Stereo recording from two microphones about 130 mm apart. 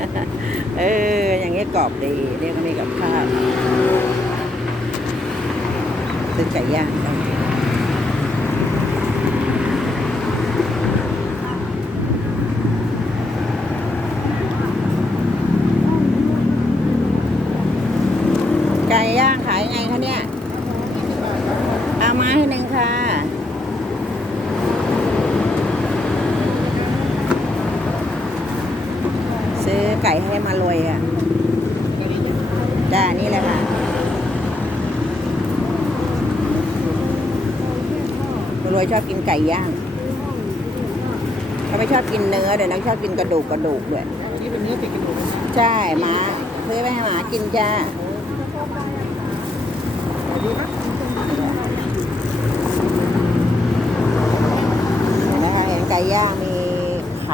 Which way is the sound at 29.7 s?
50° right (ahead or behind).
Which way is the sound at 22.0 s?
75° right (ahead or behind).